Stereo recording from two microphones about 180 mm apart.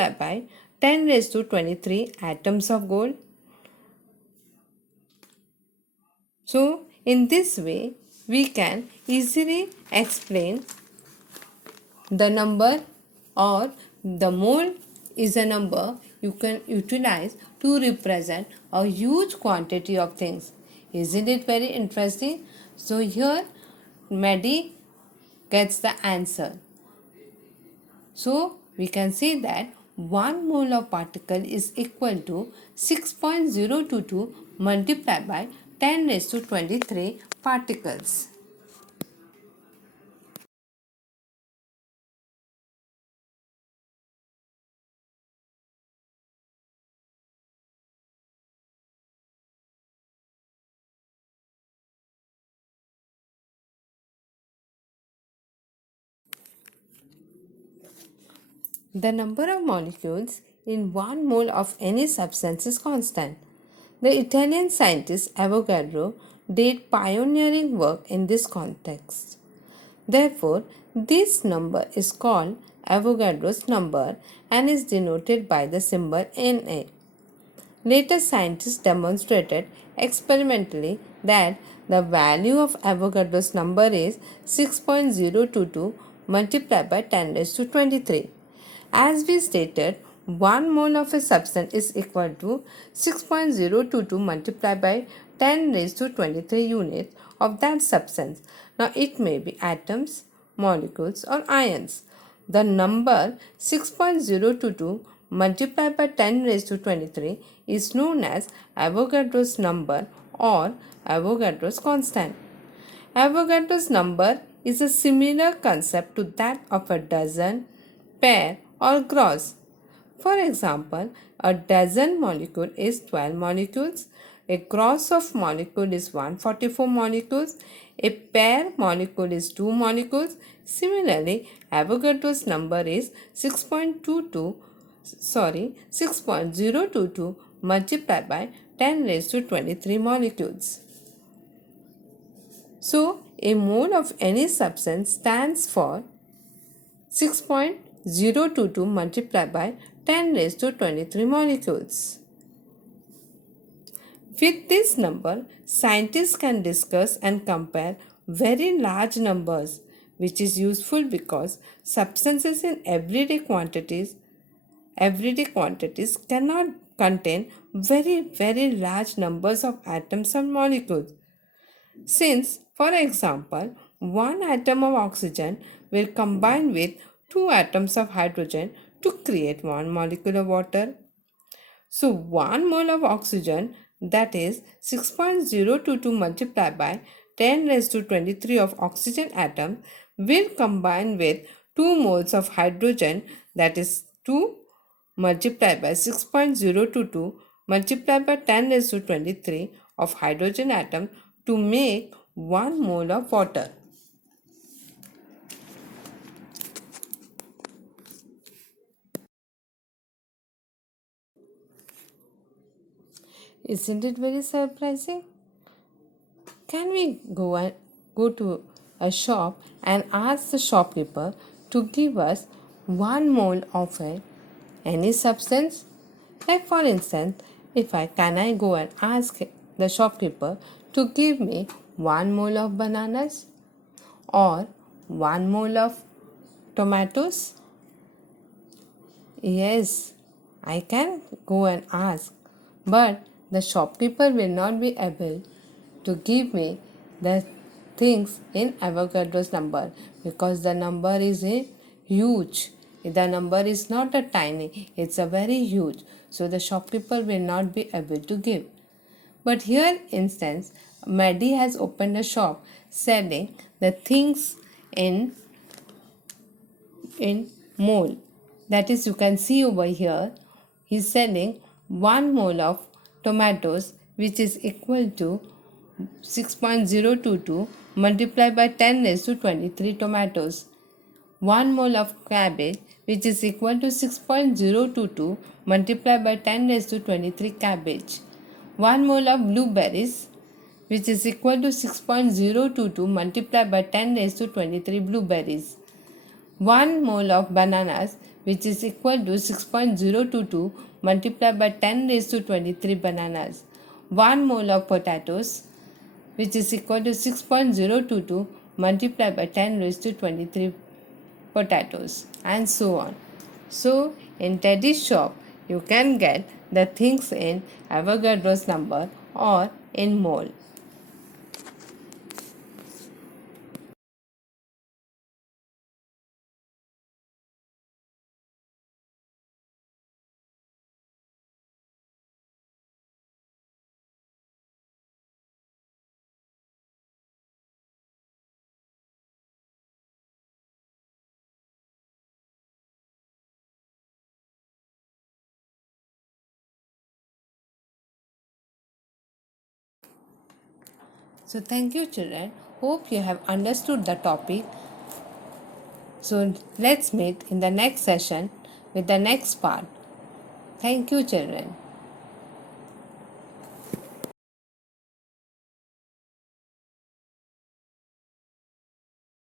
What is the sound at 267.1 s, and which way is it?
A woman's voice, 35° right (ahead or behind).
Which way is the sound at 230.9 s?
25° right (ahead or behind).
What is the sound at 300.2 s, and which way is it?
Speech, 35° right (ahead or behind).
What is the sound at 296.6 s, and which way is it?
Speech, 35° right (ahead or behind).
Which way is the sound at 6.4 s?
35° right (ahead or behind).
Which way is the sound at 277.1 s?
40° right (ahead or behind).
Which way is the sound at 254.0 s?
30° right (ahead or behind).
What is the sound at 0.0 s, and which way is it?
A woman's voice, 35° right (ahead or behind).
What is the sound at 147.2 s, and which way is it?
A woman's voice, 25° right (ahead or behind).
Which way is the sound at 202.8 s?
30° right (ahead or behind).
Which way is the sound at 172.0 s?
40° right (ahead or behind).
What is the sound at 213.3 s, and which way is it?
A woman's voice, 35° right (ahead or behind).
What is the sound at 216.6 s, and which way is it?
A woman's voice, 30° right (ahead or behind).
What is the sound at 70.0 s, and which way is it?
A woman's voice, 30° right (ahead or behind).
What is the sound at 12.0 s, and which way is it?
A woman's voice, 25° right (ahead or behind).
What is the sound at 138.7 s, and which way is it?
A woman's voice, 30° right (ahead or behind).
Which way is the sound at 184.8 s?
40° right (ahead or behind).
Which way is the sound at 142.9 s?
25° right (ahead or behind).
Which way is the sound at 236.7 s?
35° right (ahead or behind).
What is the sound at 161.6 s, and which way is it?
Speech, 35° right (ahead or behind).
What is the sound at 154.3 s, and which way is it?
A woman's voice, 35° right (ahead or behind).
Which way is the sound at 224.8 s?
35° right (ahead or behind).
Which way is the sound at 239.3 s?
35° right (ahead or behind).